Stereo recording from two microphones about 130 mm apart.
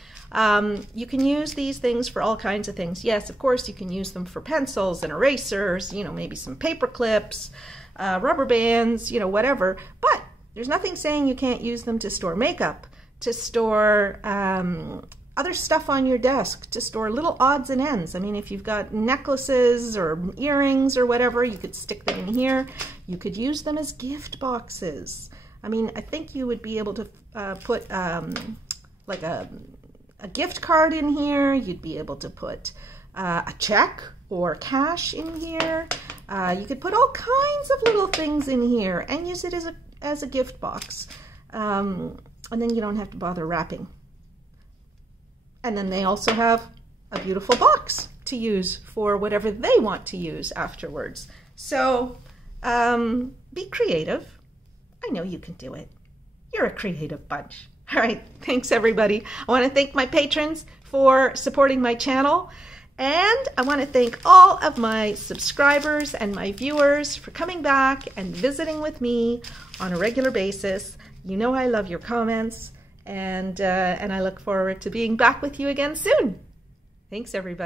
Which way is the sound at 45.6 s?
25° right (ahead or behind).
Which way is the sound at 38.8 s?
20° right (ahead or behind).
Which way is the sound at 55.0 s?
15° left (ahead or behind).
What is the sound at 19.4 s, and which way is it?
Speech, 15° right (ahead or behind).